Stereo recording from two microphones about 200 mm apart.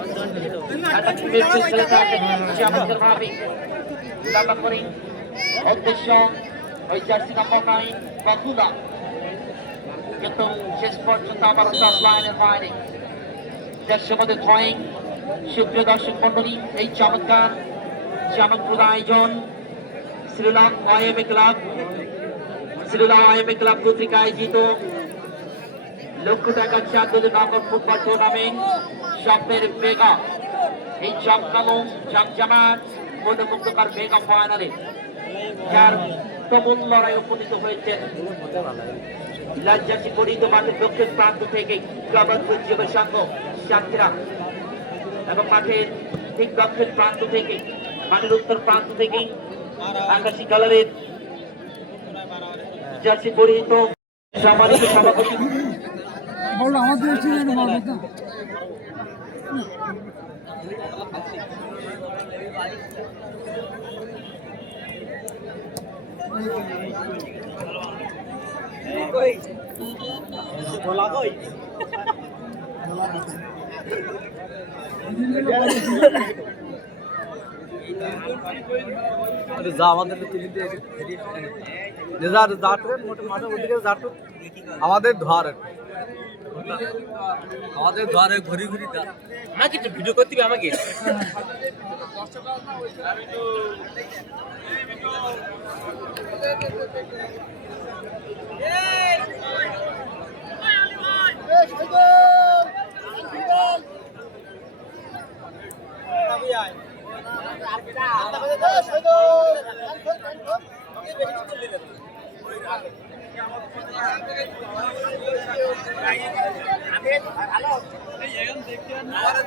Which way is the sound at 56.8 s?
40° left (ahead or behind).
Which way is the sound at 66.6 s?
45° left (ahead or behind).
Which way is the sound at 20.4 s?
60° right (ahead or behind).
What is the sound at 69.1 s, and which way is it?
A man's voice, 10° right (ahead or behind).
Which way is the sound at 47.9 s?
45° right (ahead or behind).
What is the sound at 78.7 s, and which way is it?
Speech, 60° left (ahead or behind).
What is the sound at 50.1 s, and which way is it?
Speech, 45° right (ahead or behind).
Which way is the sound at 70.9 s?
20° right (ahead or behind).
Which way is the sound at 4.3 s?
50° right (ahead or behind).